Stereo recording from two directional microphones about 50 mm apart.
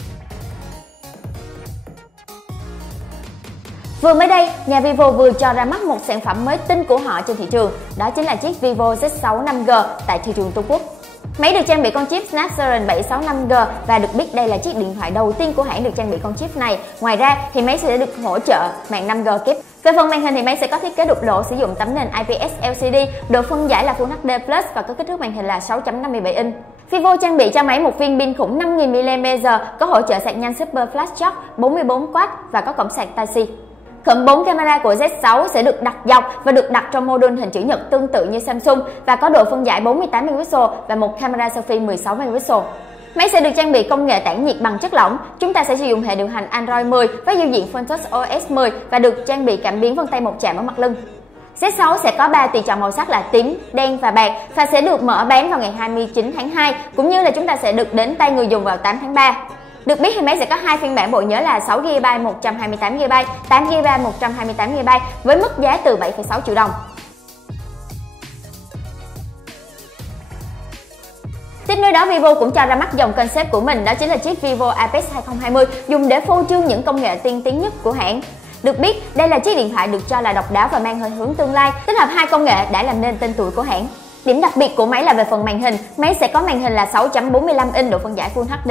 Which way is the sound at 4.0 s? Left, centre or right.
Left.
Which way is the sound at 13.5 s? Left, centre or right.
Left.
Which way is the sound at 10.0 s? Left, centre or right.
Left.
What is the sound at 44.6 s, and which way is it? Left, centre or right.
A woman's voice, left.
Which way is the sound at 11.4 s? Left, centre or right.
Left.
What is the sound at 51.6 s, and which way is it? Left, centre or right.
A woman's voice, left.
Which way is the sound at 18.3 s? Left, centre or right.
Left.